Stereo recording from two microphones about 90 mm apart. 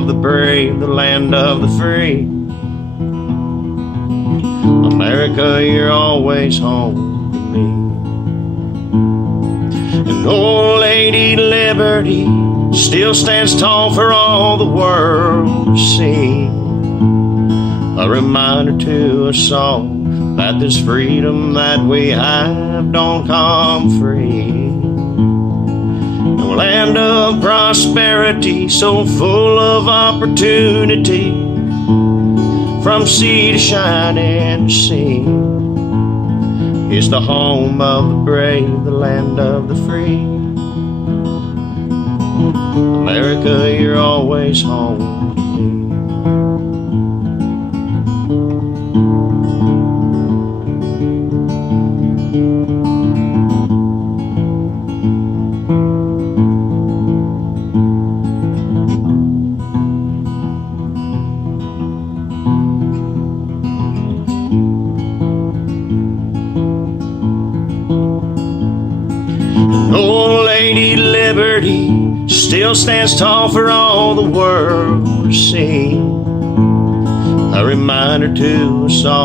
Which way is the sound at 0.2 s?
25° left (ahead or behind).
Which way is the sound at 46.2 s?
35° right (ahead or behind).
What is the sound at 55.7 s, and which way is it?
Music, 35° right (ahead or behind).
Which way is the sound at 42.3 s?
40° right (ahead or behind).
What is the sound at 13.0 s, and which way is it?
Music, 30° left (ahead or behind).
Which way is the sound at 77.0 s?
25° right (ahead or behind).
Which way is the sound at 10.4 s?
25° left (ahead or behind).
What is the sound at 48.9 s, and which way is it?
Music, 35° right (ahead or behind).